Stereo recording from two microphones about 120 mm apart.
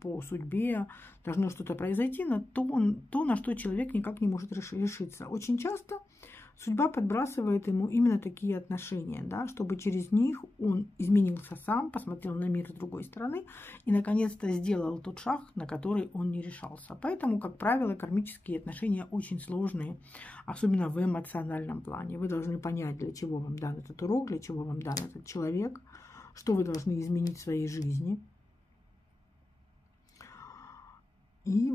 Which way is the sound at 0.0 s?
20° left (ahead or behind).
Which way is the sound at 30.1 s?
25° left (ahead or behind).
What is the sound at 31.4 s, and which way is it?
Speech, 25° left (ahead or behind).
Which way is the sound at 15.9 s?
10° left (ahead or behind).